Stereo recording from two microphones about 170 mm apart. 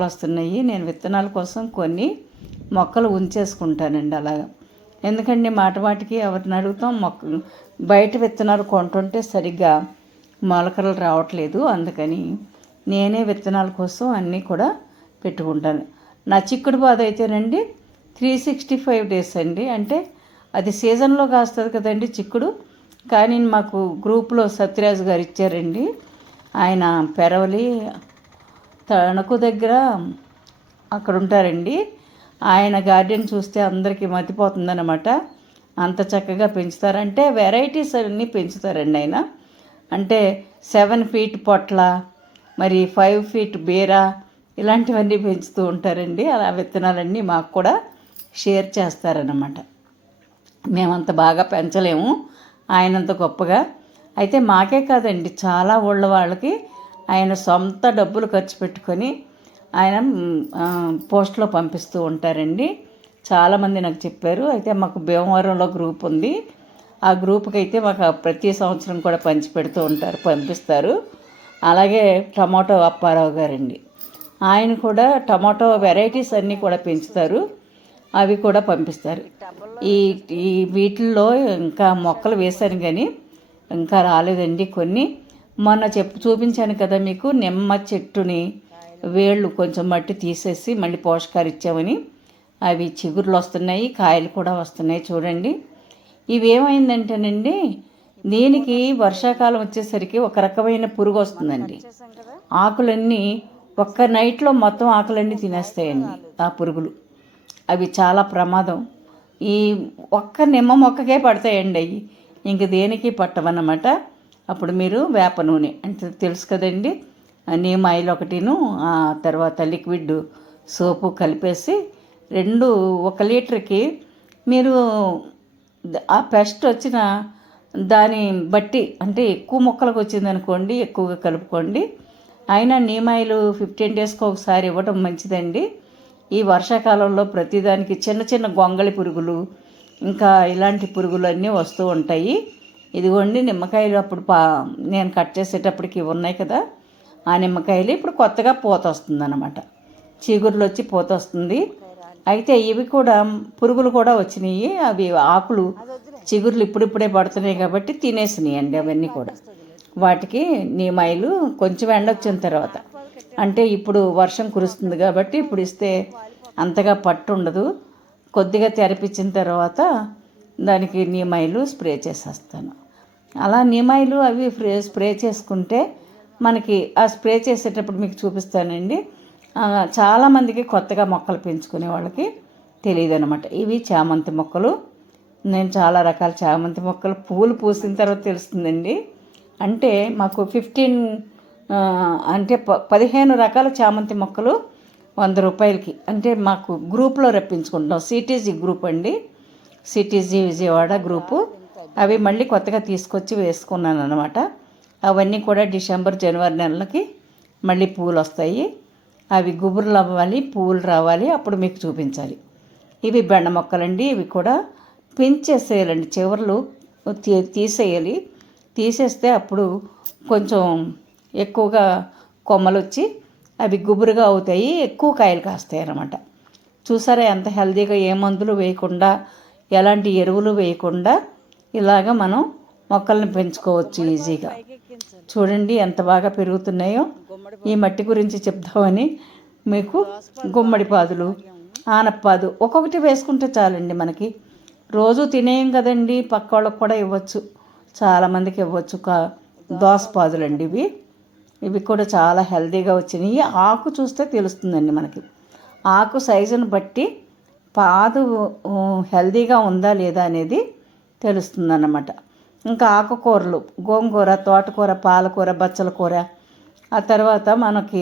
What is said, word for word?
వస్తున్నాయి. నేను విత్తనాల కోసం కొన్ని మొక్కలు ఉంచేసుకుంటానండి అలాగా. ఎందుకంటే మాట మాటికి ఎవరిని అడుగుతాం, మొక్క బయట విత్తనాలు కొంటుంటే సరిగ్గా మొలకలు రావట్లేదు. అందుకని నేనే విత్తనాల కోసం అన్నీ కూడా పెట్టుకుంటాను. నా చిక్కుడు బాధ అయితేనండి త్రీ సిక్స్టీ ఫైవ్ డేస్ అండి, అంటే అది సీజన్లో కాస్తుంది కదండి చిక్కుడు. కానీ మాకు గ్రూప్లో సత్యరాజు గారు ఇచ్చారండి. ఆయన పెరవలి తణుకు దగ్గర అక్కడ ఉంటారండి. ఆయన గార్డెన్ చూస్తే అందరికీ మతిపోతుందన్నమాట. అంత చక్కగా పెంచుతారంటే వెరైటీస్ అన్నీ పెంచుతారండి ఆయన. అంటే సెవెన్ ఫీట్ పొట్ల, మరి ఫైవ్ ఫీట్ బీర, ఇలాంటివన్నీ పెంచుతూ ఉంటారండి. అలా విత్తనాలన్నీ మాకు కూడా షేర్ చేస్తారన్నమాట. మేమంత బాగా పెంచలేము ఆయనంత గొప్పగా. అయితే మాకే కాదండి, చాలా ఊళ్ళ వాళ్ళకి ఆయన సొంత డబ్బులు ఖర్చు పెట్టుకొని ఆయన పోస్ట్లో పంపిస్తూ ఉంటారండి. చాలామంది నాకు చెప్పారు. అయితే మాకు భీమవరంలో గ్రూప్ ఉంది. ఆ గ్రూప్కి అయితే మాకు ప్రతి సంవత్సరం కూడా పంచి పెడుతూ ఉంటారు, పంపిస్తారు. అలాగే టమాటో అప్పారావు గారండి, ఆయన కూడా టమాటో వెరైటీస్ అన్నీ కూడా పెంచుతారు, అవి కూడా పంపిస్తారు. ఈ ఈ వీటిల్లో ఇంకా మొక్కలు వేశాను కానీ ఇంకా రాలేదండి. కొన్ని మొన్న చెప్పు చూపించాను కదా మీకు, నిమ్మ చెట్టుని వేళ్ళు కొంచెం మట్టి తీసేసి మళ్ళీ పోషకాలు ఇచ్చామని అవి చిగురులు వస్తున్నాయి, కాయలు కూడా వస్తున్నాయి చూడండి. ఇవి ఏమైందంటేనండి, దీనికి వర్షాకాలం వచ్చేసరికి ఒక రకమైన పురుగు వస్తుందండి. ఆకులన్నీ ఒక్క నైట్లో మొత్తం ఆకులన్నీ తినేస్తాయండి ఆ పురుగులు. అవి చాలా ప్రమాదం. ఈ ఒక్క నిమ్మ మొక్కకే పడతాయండి అవి, ఇంక దేనికి పట్టవన్నమాట. అప్పుడు మీరు వేప నూనె అంటే తెలుసు కదండి, నీమ్ ఆయిల్ ఒకటిను ఆ తర్వాత లిక్విడ్ సోపు కలిపేసి రెండు ఒక లీటర్కి మీరు ఆ పెస్ట్ వచ్చిన దాన్ని బట్టి, అంటే ఎక్కువ మొక్కలకు వచ్చిందనుకోండి ఎక్కువగా కలుపుకోండి. అయినా నీమ్ ఆయిల్ ఫిఫ్టీన్ డేస్కి ఒకసారి ఇవ్వడం మంచిదండి. ఈ వర్షాకాలంలో ప్రతిదానికి చిన్న చిన్న గొంగళి పురుగులు ఇంకా ఇలాంటి పురుగులు అన్నీ వస్తూ ఉంటాయి. ఇదిగోండి నిమ్మకాయలు అప్పుడు పా నేను కట్ చేసేటప్పటికి ఉన్నాయి కదా, ఆ నిమ్మకాయలు ఇప్పుడు కొత్తగా పూత వస్తుంది అన్నమాట, చిగురులు వచ్చి పూత వస్తుంది. అయితే ఇవి కూడా పురుగులు కూడా వచ్చినాయి. అవి ఆకులు చిగురులు ఇప్పుడిప్పుడే పడుతున్నాయి కాబట్టి తినేసినాయి అండి అవన్నీ కూడా. వాటికి నీమాయిలు కొంచెం ఎండ వచ్చిన తర్వాత, అంటే ఇప్పుడు వర్షం కురుస్తుంది కాబట్టి ఇప్పుడు ఇస్తే అంతగా పట్టు ఉండదు, కొద్దిగా తెరపించిన తర్వాత దానికి నీమాయిలు స్ప్రే చేసేస్తాను. అలా నీమాయిలు అవి ఫ్రే స్ప్రే చేసుకుంటే మనకి ఆ స్ప్రే చేసేటప్పుడు మీకు చూపిస్తానండి. చాలామందికి కొత్తగా మొక్కలు పెంచుకునే వాళ్ళకి తెలియదు అనమాట. ఇవి చామంతి మొక్కలు. నేను చాలా రకాల చామంతి మొక్కలు పూలు పూసిన తర్వాత తెలుస్తుందండి. అంటే మాకు ఫిఫ్టీన్ అంటే ప పదిహేను రకాల చామంతి మొక్కలు వంద రూపాయలకి, అంటే మాకు గ్రూప్లో రప్పించుకుంటాం. సిటీజీ గ్రూప్ అండి, సిటీజీ విజయవాడ గ్రూపు. అవి మళ్ళీ కొత్తగా తీసుకొచ్చి వేసుకున్నాను అనమాట. అవన్నీ కూడా డిసెంబర్ జనవరి నెలలకి మళ్ళీ పూలు వస్తాయి. అవి గుబురులు అవ్వాలి, పూలు రావాలి, అప్పుడు మీకు చూపించాలి. ఇవి బెండ మొక్కలండి. ఇవి కూడా పెంచేసేయాలండి, చివర్లు తీసేయాలి. తీసేస్తే అప్పుడు కొంచెం ఎక్కువగా కొమ్మలు వచ్చి అవి గుబురుగా అవుతాయి, ఎక్కువ కాయలు కాస్తాయి అన్నమాట. చూసారా ఎంత హెల్తీగా, ఏ మందులు వేయకుండా ఎలాంటి ఎరువులు వేయకుండా ఇలాగ మనం మొక్కల్ని పెంచుకోవచ్చు ఈజీగా. చూడండి ఎంత బాగా పెరుగుతున్నాయో. ఈ మట్టి గురించి చెప్దామని మీకు గుమ్మడి పాదులు, ఆనపాదు ఒక్కొక్కటి వేసుకుంటే చాలండి. మనకి రోజు తినేయం కదండి, పక్క వాళ్ళకు కూడా ఇవ్వచ్చు, చాలామందికి ఇవ్వచ్చు. కా దోసపాదులండి ఇవి. ఇవి కూడా చాలా హెల్తీగా వచ్చినాయి. ఆకు చూస్తే తెలుస్తుందండి మనకి, ఆకు సైజును బట్టి పాదు హెల్తీగా ఉందా లేదా అనేది తెలుస్తుందన్నమాట. ఇంకా ఆకుకూరలు, గోంగూర, తోటకూర, పాలకూర, బచ్చల కూర, ఆ తర్వాత మనకి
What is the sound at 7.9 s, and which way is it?
A woman's voice, 80° right.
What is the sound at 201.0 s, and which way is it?
A woman's voice, 20° left (ahead or behind).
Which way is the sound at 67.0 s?
5° left (ahead or behind).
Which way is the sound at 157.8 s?
Centre (ahead or behind).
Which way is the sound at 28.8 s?
Centre (ahead or behind).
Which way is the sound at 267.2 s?
Centre (ahead or behind).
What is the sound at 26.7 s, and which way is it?
A woman's voice, centre (ahead or behind).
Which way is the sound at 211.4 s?
25° left (ahead or behind).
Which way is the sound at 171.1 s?
Centre (ahead or behind).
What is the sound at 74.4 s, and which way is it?
Speech, centre (ahead or behind).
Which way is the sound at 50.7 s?
Centre (ahead or behind).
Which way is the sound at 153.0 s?
10° left (ahead or behind).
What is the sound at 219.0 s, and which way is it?
A woman's voice, centre (ahead or behind).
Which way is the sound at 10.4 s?
Centre (ahead or behind).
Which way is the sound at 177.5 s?
25° left (ahead or behind).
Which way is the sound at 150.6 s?
10° left (ahead or behind).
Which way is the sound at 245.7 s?
Centre (ahead or behind).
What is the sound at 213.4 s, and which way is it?
Speech, 10° left (ahead or behind).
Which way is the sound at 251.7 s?
Centre (ahead or behind).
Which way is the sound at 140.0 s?
5° right (ahead or behind).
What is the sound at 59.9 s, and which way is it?
A woman's voice, 5° right (ahead or behind).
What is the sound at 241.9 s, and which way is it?
Speech, centre (ahead or behind).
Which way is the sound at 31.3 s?
Centre (ahead or behind).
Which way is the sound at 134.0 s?
Centre (ahead or behind).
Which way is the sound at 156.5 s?
5° left (ahead or behind).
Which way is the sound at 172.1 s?
25° left (ahead or behind).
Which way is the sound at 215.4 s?
30° left (ahead or behind).